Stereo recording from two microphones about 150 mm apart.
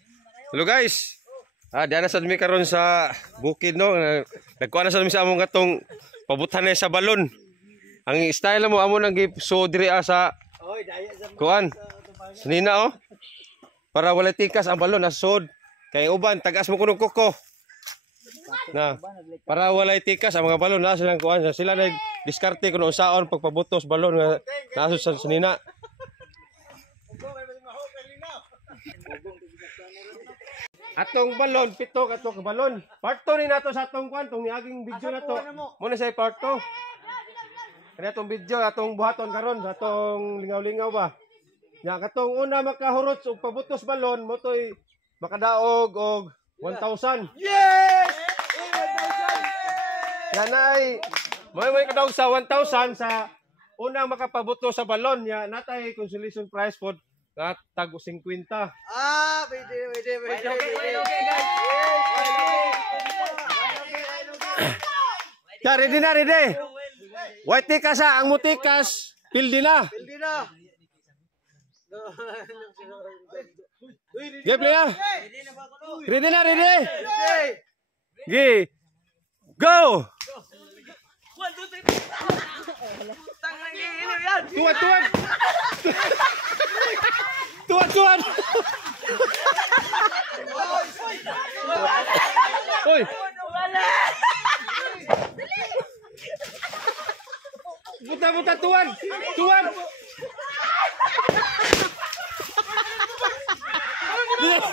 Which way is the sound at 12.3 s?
5° right (ahead or behind).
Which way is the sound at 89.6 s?
25° right (ahead or behind).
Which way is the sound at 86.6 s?
90° right.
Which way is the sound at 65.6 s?
25° right (ahead or behind).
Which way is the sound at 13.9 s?
15° right (ahead or behind).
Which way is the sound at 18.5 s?
35° right (ahead or behind).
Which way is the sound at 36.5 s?
25° left (ahead or behind).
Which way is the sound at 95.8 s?
90° right.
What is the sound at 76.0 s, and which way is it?
A man's voice, 35° right (ahead or behind).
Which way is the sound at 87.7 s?
50° right (ahead or behind).